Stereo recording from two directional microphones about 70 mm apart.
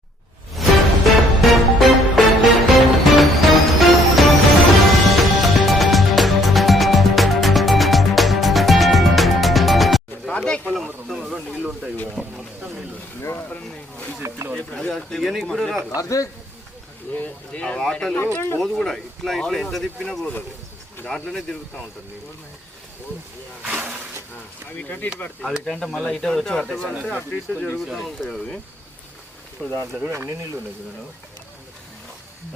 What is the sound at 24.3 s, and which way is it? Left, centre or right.
Speech, left.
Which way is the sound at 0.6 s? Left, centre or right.
Centre.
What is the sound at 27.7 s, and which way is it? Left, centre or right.
Speech, centre.